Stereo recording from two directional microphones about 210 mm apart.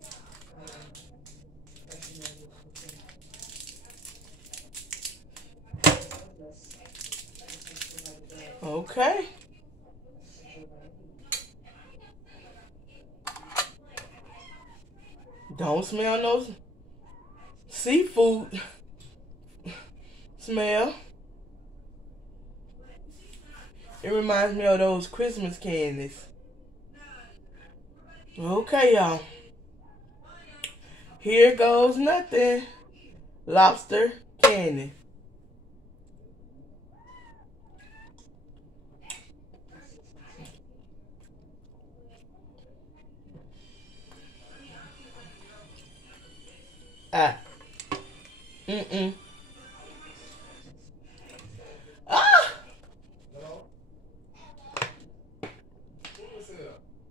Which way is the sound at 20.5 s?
5° left (ahead or behind).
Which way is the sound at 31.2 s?
10° left (ahead or behind).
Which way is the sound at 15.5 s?
5° left (ahead or behind).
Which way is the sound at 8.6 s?
5° left (ahead or behind).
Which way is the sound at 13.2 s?
15° left (ahead or behind).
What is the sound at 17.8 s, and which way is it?
Speech, 5° left (ahead or behind).